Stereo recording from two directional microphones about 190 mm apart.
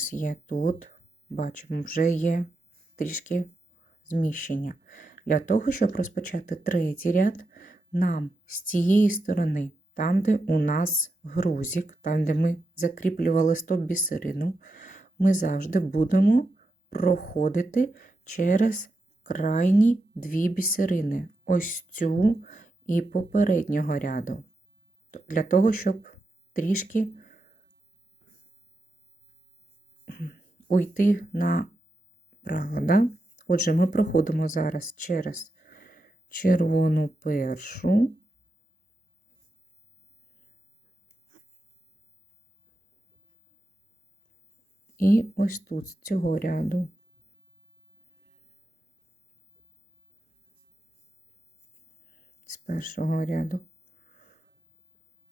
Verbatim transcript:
Є тут, бачимо, вже є трішки зміщення. Для того, щоб розпочати третій ряд, нам з цієї сторони, там, де у нас грузик, там, де ми закріплювали стоп-бісерину, ми завжди будемо проходити через крайні дві бісерини. Ось цю і попереднього ряду. Для того, щоб трішки уйти направо, да? Отже, ми проходимо зараз через червону першу, і ось тут з цього ряду. З першого ряду.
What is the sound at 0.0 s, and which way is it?
Speech, 45° left (ahead or behind).